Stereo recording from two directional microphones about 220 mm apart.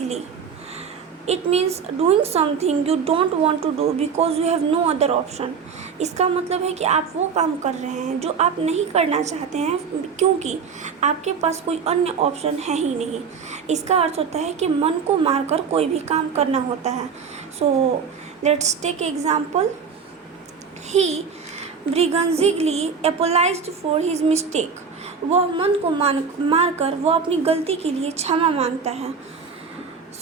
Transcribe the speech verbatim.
It means doing something you don't want to do because you have no other option. इसका मतलब है कि आप वो काम कर रहे हैं जो आप नहीं करना चाहते हैं क्योंकि आपके पास कोई अन्य ऑप्शन है ही नहीं। इसका अर्थ होता है कि मन को मारकर कोई भी काम करना होता है। So let's take example. He begrudgingly apologized for his mistake। वह मन को मान मार कर वह अपनी गलती के लिए क्षमा मांगता है।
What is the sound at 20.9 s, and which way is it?
A woman's voice, 30° right (ahead or behind).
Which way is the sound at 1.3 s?
30° right (ahead or behind).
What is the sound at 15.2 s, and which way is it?
A woman's voice, 30° right (ahead or behind).